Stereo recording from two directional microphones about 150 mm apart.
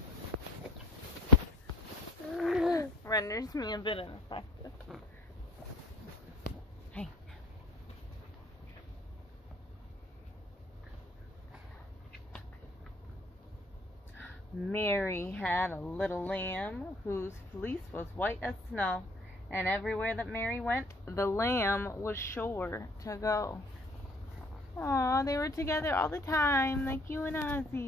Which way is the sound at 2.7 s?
20° left (ahead or behind).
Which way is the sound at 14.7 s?
15° left (ahead or behind).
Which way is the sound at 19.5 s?
10° left (ahead or behind).